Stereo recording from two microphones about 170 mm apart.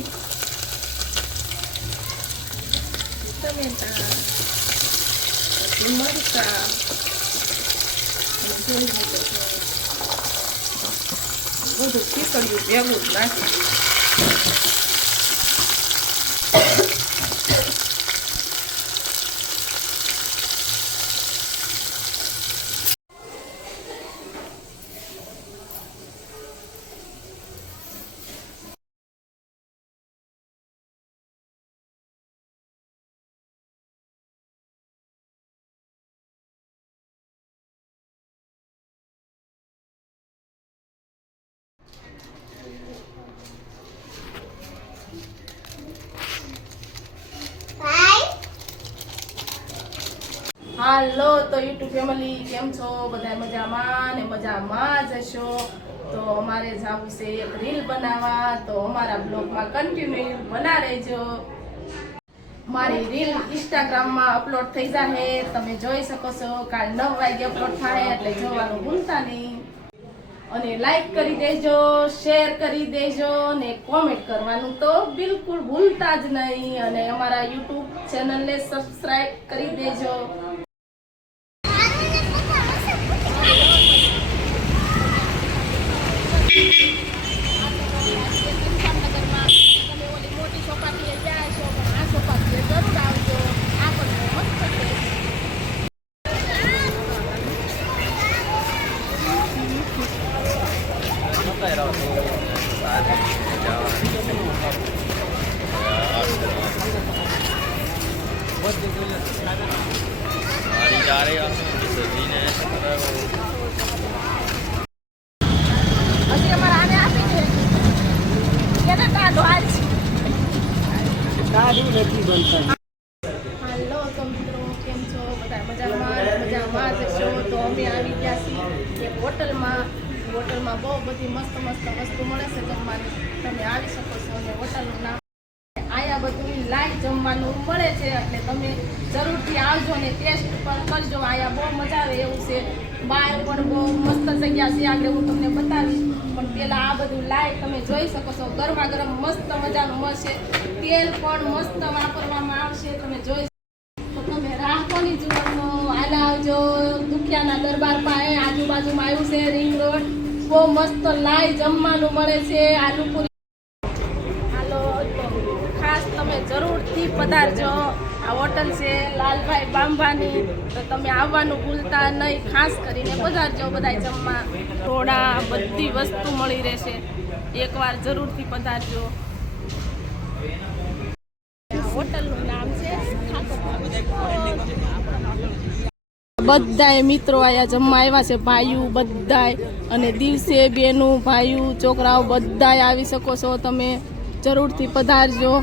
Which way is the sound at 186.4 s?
30° left (ahead or behind).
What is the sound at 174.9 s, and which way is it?
Speech, 10° left (ahead or behind).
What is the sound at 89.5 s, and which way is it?
Buzzer, 45° right (ahead or behind).